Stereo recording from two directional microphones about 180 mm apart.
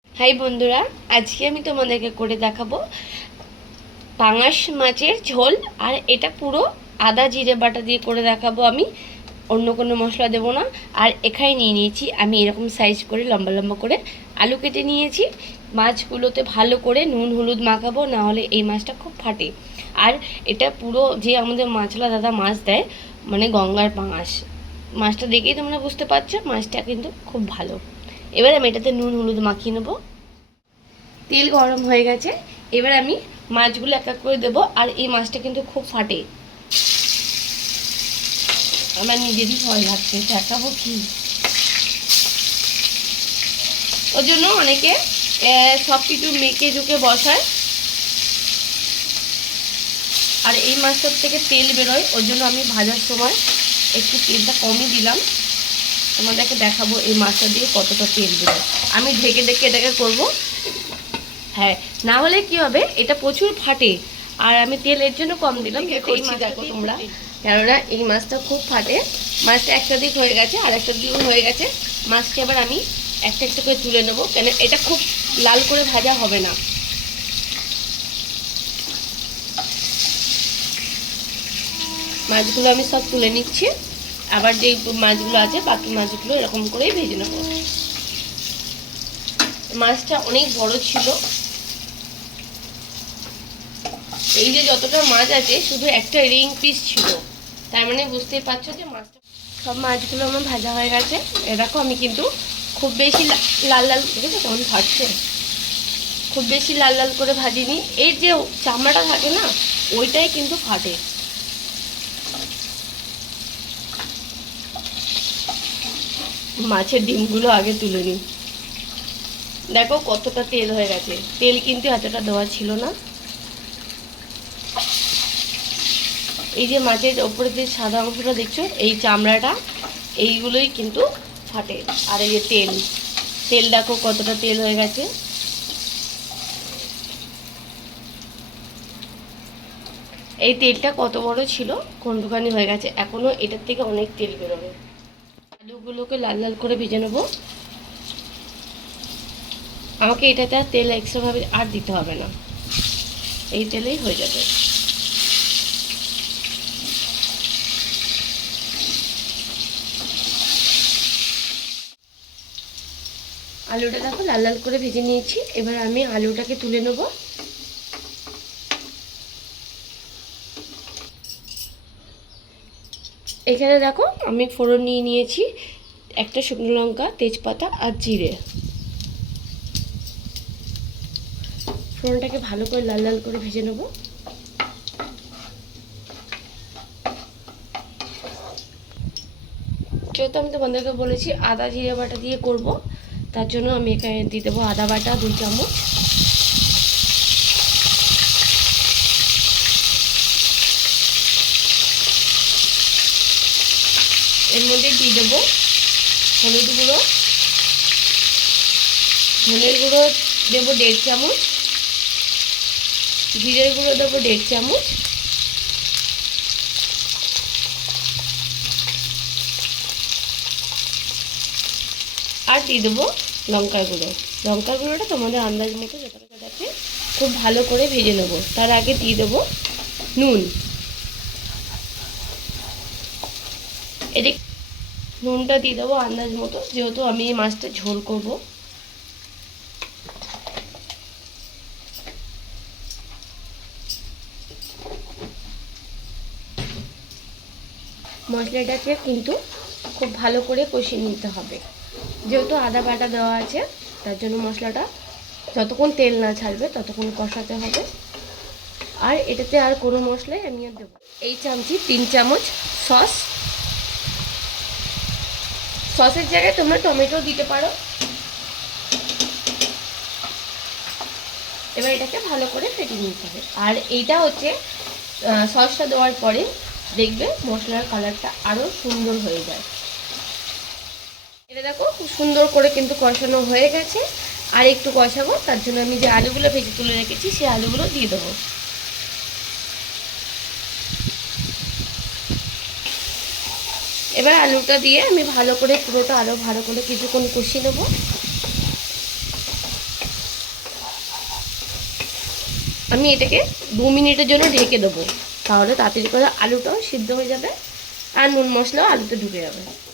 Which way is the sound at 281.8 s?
65° right (ahead or behind).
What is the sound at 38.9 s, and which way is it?
A woman's voice, 40° right (ahead or behind).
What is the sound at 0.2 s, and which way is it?
A woman's voice, 40° right (ahead or behind).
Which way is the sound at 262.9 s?
60° right (ahead or behind).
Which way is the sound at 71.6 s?
35° right (ahead or behind).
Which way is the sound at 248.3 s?
65° right (ahead or behind).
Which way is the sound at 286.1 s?
50° right (ahead or behind).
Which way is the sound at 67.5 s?
55° right (ahead or behind).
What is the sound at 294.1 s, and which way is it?
Sizzle, 50° right (ahead or behind).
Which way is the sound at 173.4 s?
75° right (ahead or behind).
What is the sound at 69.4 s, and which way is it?
Sizzle, 50° right (ahead or behind).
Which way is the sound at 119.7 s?
35° right (ahead or behind).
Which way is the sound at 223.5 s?
40° right (ahead or behind).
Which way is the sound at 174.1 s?
45° right (ahead or behind).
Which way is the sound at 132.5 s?
45° right (ahead or behind).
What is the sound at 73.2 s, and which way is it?
Speech, 45° right (ahead or behind).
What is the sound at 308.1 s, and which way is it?
Sizzle, 60° right (ahead or behind).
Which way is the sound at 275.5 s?
50° right (ahead or behind).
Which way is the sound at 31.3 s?
70° right (ahead or behind).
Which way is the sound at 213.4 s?
45° right (ahead or behind).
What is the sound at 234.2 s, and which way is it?
Speech, 35° right (ahead or behind).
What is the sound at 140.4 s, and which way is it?
Speech, 30° right (ahead or behind).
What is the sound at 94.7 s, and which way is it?
Speech, 40° right (ahead or behind).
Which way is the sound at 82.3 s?
45° right (ahead or behind).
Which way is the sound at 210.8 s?
45° right (ahead or behind).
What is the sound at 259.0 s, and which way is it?
Speech, 60° right (ahead or behind).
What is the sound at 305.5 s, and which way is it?
Sizzle, 60° right (ahead or behind).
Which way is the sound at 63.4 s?
45° right (ahead or behind).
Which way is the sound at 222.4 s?
35° right (ahead or behind).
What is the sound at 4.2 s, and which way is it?
A woman's voice, 45° right (ahead or behind).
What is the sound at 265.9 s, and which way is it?
Stir, 55° right (ahead or behind).